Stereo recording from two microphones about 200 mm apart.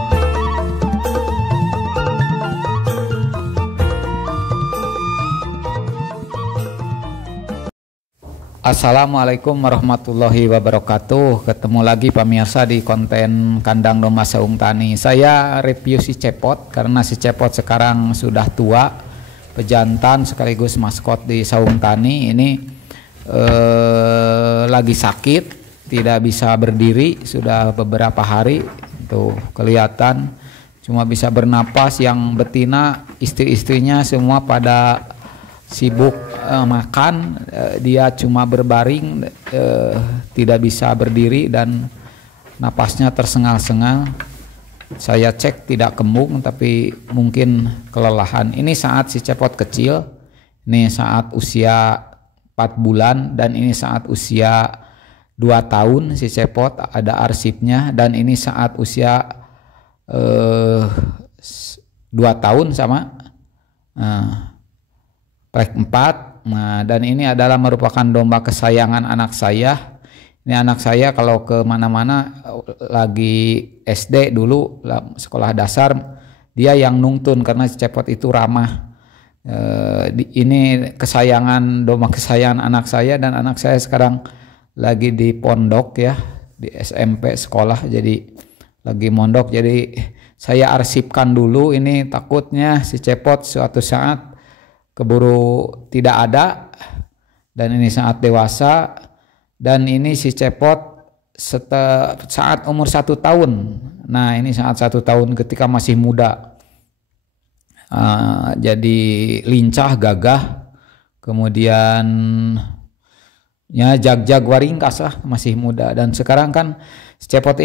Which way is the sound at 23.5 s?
45° left (ahead or behind).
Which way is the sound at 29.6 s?
45° left (ahead or behind).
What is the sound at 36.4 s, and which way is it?
Speech, 50° left (ahead or behind).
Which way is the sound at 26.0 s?
50° left (ahead or behind).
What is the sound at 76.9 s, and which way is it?
Speech, 25° left (ahead or behind).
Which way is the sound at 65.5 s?
45° left (ahead or behind).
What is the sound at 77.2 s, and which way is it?
A man's voice, 45° left (ahead or behind).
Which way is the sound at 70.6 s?
45° left (ahead or behind).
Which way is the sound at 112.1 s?
30° left (ahead or behind).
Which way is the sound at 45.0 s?
50° left (ahead or behind).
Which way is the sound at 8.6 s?
50° left (ahead or behind).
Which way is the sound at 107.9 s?
45° left (ahead or behind).